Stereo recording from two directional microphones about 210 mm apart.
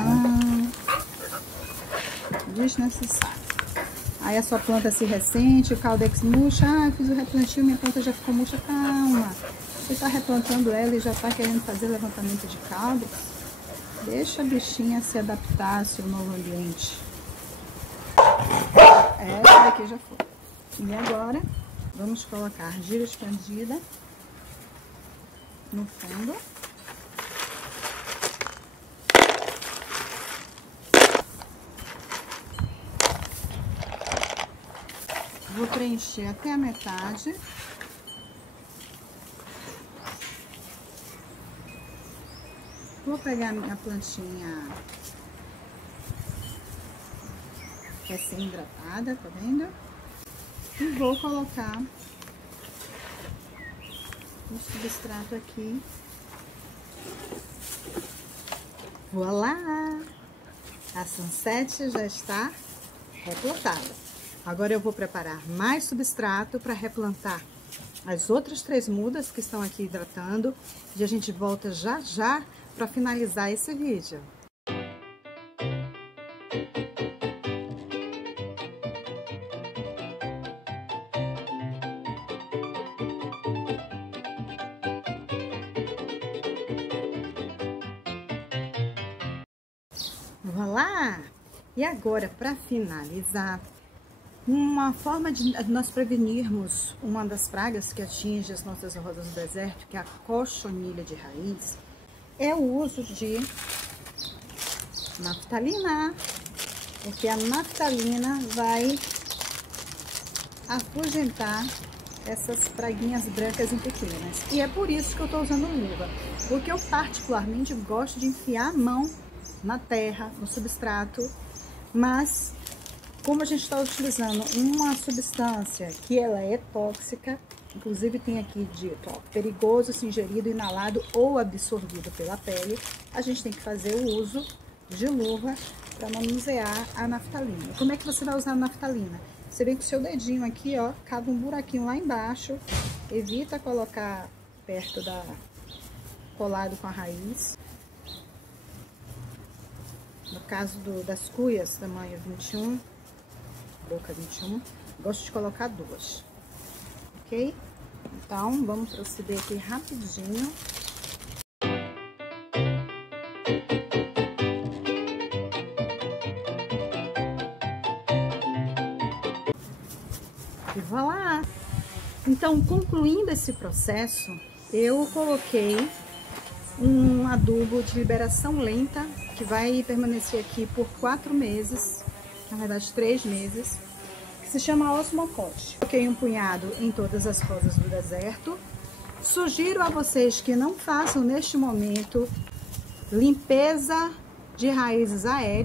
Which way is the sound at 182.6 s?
5° right (ahead or behind).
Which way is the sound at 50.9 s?
Centre (ahead or behind).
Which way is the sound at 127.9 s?
10° right (ahead or behind).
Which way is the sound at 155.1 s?
5° right (ahead or behind).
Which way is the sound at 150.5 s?
5° right (ahead or behind).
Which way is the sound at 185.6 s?
5° right (ahead or behind).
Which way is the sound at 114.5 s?
30° right (ahead or behind).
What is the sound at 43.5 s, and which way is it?
Speech, 5° right (ahead or behind).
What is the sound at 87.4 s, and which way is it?
Music, 5° right (ahead or behind).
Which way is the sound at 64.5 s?
5° right (ahead or behind).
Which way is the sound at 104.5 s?
Centre (ahead or behind).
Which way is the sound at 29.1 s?
Centre (ahead or behind).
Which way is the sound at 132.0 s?
5° left (ahead or behind).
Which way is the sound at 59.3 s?
5° right (ahead or behind).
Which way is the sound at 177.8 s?
5° right (ahead or behind).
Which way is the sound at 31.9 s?
5° left (ahead or behind).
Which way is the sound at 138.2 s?
10° right (ahead or behind).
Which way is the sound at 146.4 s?
5° right (ahead or behind).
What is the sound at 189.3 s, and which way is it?
A woman's voice, 5° right (ahead or behind).